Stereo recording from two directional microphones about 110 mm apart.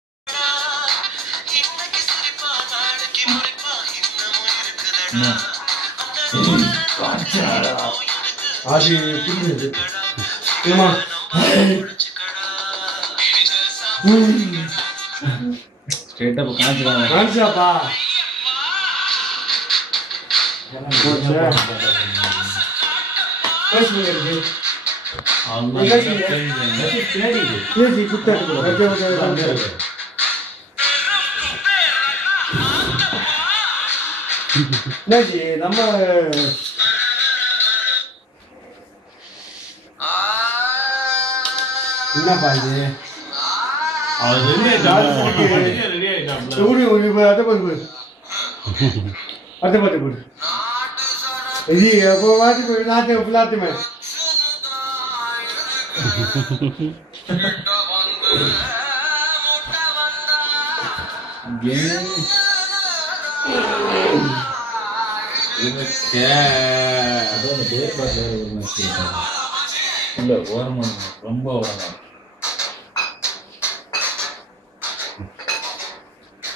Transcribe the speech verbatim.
ஆதி புரியுது ஏமா ஸ்ட்ரைட் அப் காஞ்சிடா காஞ்சாப்பா போச்சா பேஸ் பண்ணிருக்கு ஆல்மா பேசி தேடி பேசி குத்தாட்டு ஓகே ஓகே நஜி நம்ம என்ன பாது அது ரெடி ஆயிடுச்சு ரெடி ஆயிடுச்சு ஊடி ஊடி அத போடு அத போடு போடு இது அப்போ வாடி போய் நாட்டே புலாத்தி மே கேம் இவக்கே அதோட பேர் பாத்து என்ன இல்ல ஓரமா ரொம்ப ஓரமா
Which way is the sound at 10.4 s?
15° left (ahead or behind).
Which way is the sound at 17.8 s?
Centre (ahead or behind).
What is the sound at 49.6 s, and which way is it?
Speech, 30° left (ahead or behind).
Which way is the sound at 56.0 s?
15° right (ahead or behind).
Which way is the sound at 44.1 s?
35° left (ahead or behind).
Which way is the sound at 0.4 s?
Centre (ahead or behind).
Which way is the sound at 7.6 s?
15° left (ahead or behind).